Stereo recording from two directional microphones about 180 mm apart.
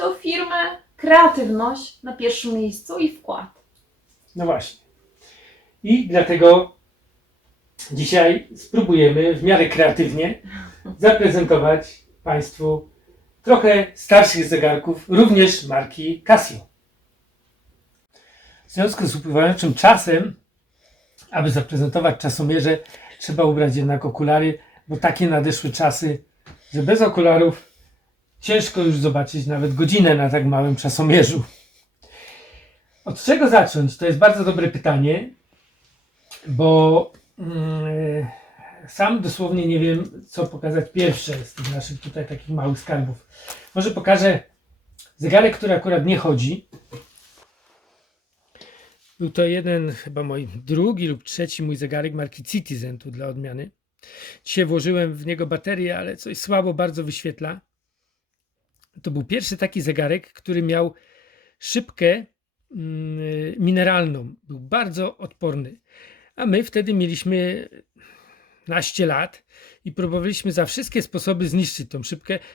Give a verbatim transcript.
tą firmę kreatywność na pierwszym miejscu i wkład. No właśnie. I dlatego dzisiaj spróbujemy w miarę kreatywnie zaprezentować Państwu trochę starszych zegarków, również marki Casio. W związku z upływającym czasem, aby zaprezentować czasomierze, trzeba ubrać jednak okulary, bo takie nadeszły czasy, że bez okularów ciężko już zobaczyć nawet godzinę na tak małym czasomierzu. Od czego zacząć? To jest bardzo dobre pytanie, bo yy, sam dosłownie nie wiem, co pokazać pierwsze z tych naszych tutaj takich małych skarbów. Może pokażę zegarek, który akurat nie chodzi. Był to jeden, chyba mój drugi lub trzeci mój zegarek marki Citizen, tu dla odmiany. Dzisiaj włożyłem w niego baterię, ale coś słabo bardzo wyświetla. To był pierwszy taki zegarek, który miał szybkę mm, mineralną. Był bardzo odporny. A my wtedy mieliśmy naście lat i próbowaliśmy za wszystkie sposoby zniszczyć tą szybkę.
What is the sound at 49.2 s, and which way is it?
Speech, 50° left (ahead or behind).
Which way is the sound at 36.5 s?
10° left (ahead or behind).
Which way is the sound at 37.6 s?
5° left (ahead or behind).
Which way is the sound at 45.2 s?
15° left (ahead or behind).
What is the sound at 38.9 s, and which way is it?
Speech, 10° left (ahead or behind).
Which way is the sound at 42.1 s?
5° left (ahead or behind).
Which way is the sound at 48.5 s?
45° left (ahead or behind).